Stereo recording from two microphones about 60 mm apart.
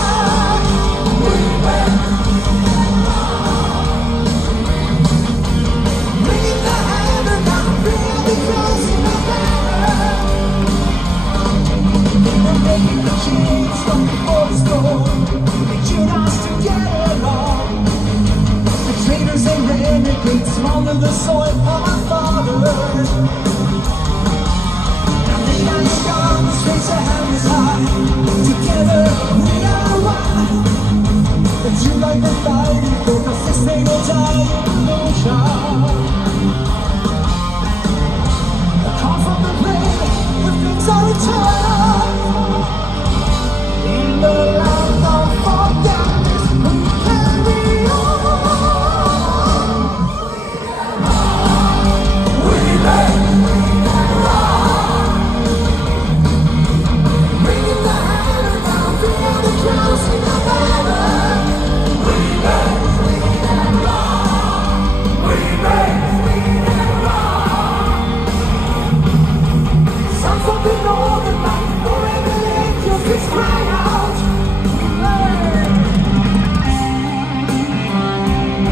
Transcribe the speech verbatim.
Smaller the soil of our fathers. Now they got scars, raise their hands high. Together we are one. But you like the fight, because this thing will die in motion. A call from the plane, the things are eternal. In the land of forgiveness, we carry on.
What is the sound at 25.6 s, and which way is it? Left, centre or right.
Music, right.